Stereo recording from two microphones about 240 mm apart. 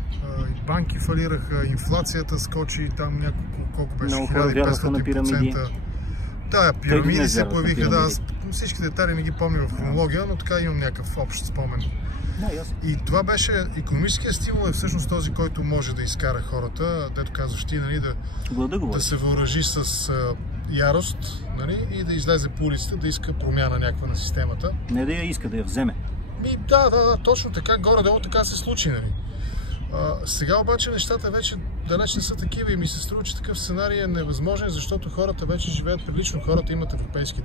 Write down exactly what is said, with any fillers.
Банки фалираха, инфлацията скочи там няколко, колко беше, хиляда и петстотин процента. Да, пирамиди се появиха, да, всички детайли не ги помня в хронология, но така имам някакъв общ спомен. И това беше, икономическия стимул е всъщност този, който може да изкара хората, дето казваш ти, нали, да, да се въоръжи с а, ярост, нали, и да излезе по улицата, да иска промяна някаква на системата. Не да я иска, да я вземе. И, да, да, да, точно така, горе-долу така се случи, нали. А, сега обаче нещата вече далеч не са такива и ми се струва, че такъв сценарий е невъзможен, защото хората вече живеят прилично, хората имат европейски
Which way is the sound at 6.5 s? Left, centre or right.
Centre.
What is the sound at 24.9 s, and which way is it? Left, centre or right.
Speech, centre.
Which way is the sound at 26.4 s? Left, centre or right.
Right.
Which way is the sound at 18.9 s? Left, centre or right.
Centre.